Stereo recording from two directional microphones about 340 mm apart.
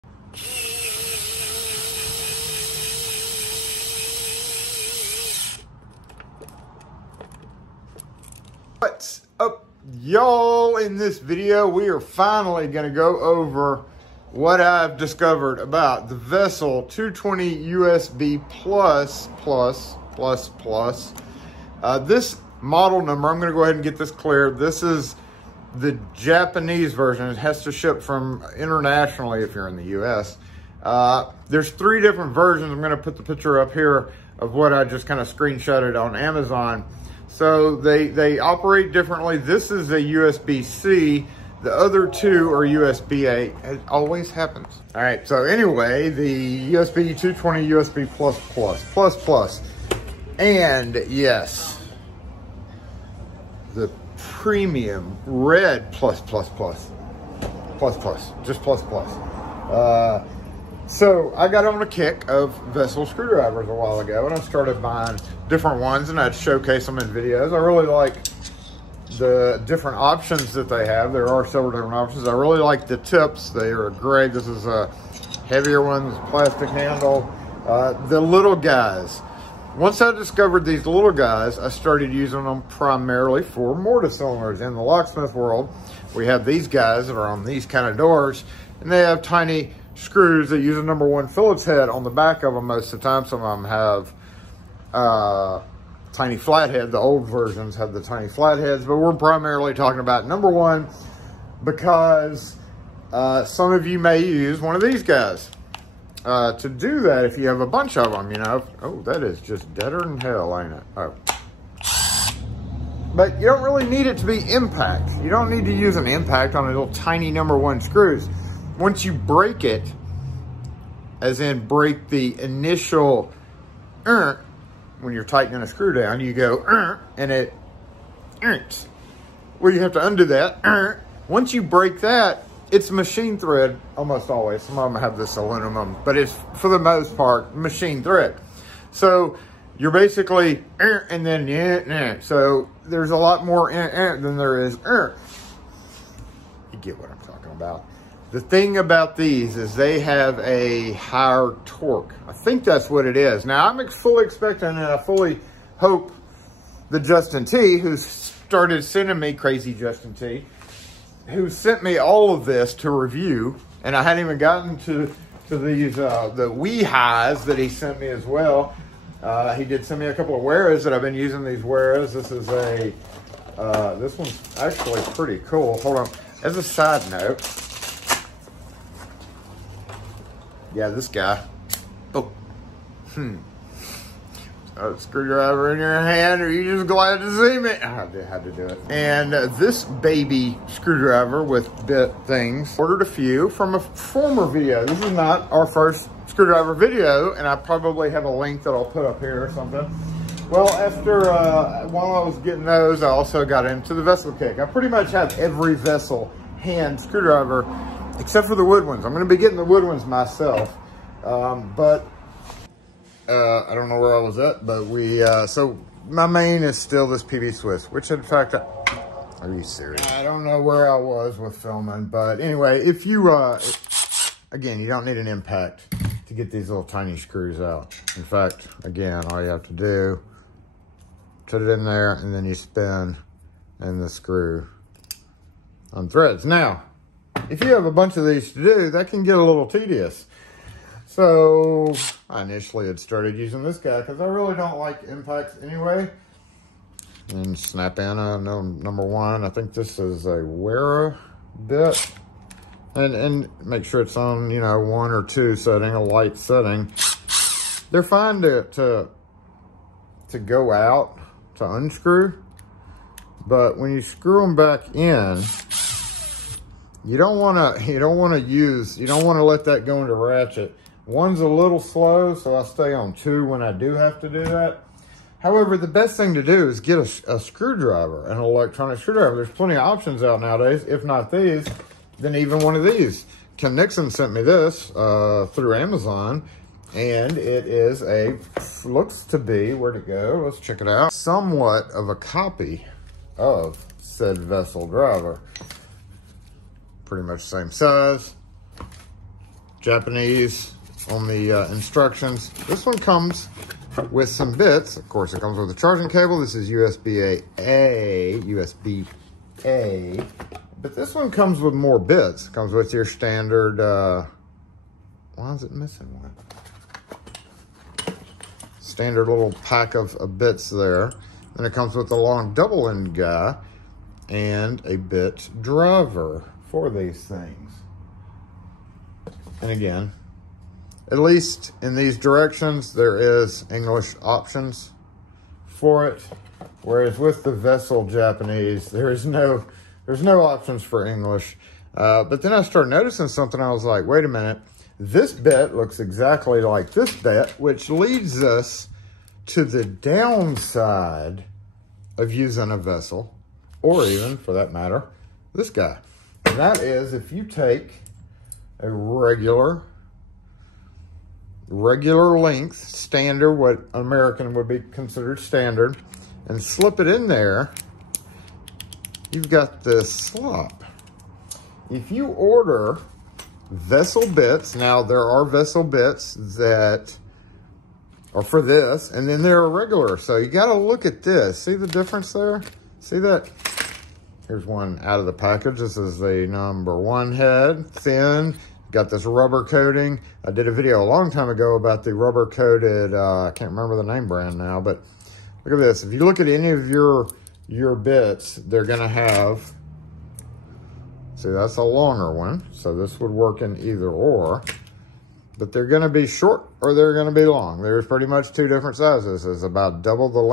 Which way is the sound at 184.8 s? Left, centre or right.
Centre.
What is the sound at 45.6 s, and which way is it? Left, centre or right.
Speech, centre.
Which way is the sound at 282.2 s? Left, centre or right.
Centre.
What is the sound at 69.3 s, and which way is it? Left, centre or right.
Speech, centre.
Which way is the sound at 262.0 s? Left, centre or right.
Left.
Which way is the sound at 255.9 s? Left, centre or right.
Left.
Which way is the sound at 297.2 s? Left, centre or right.
Centre.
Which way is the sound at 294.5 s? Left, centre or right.
Centre.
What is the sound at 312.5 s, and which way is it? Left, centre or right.
Speech, centre.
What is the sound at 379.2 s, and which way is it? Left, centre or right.
Speech, centre.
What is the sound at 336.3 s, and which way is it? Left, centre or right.
Chopping, centre.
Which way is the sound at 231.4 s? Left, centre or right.
Centre.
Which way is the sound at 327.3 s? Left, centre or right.
Centre.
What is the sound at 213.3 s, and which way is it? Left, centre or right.
A man's voice, centre.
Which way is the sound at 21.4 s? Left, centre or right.
Centre.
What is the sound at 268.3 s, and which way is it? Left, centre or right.
Speech, centre.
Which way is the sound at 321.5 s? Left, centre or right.
Centre.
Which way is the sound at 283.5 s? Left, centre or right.
Centre.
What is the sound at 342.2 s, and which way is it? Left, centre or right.
Speech, centre.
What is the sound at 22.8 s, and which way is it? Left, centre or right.
Speech, centre.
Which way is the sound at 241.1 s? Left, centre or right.
Centre.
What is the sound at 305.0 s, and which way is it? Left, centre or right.
Speech, centre.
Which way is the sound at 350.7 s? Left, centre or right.
Centre.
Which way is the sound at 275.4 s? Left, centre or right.
Centre.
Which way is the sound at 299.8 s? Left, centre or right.
Centre.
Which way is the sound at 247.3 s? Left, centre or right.
Centre.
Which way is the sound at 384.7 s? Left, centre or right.
Centre.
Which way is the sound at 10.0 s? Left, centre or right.
Centre.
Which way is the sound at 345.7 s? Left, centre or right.
Centre.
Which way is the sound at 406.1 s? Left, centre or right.
Centre.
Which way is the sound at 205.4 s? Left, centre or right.
Centre.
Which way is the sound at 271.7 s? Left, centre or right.
Left.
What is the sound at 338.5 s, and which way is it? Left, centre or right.
Speech, centre.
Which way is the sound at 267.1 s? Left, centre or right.
Centre.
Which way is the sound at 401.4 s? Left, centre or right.
Centre.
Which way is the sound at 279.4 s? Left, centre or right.
Centre.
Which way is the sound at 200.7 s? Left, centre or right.
Centre.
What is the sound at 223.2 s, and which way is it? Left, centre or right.
A man's voice, centre.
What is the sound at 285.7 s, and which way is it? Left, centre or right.
Speech, centre.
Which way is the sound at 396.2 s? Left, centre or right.
Centre.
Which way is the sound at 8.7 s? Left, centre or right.
Centre.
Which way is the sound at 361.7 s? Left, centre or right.
Centre.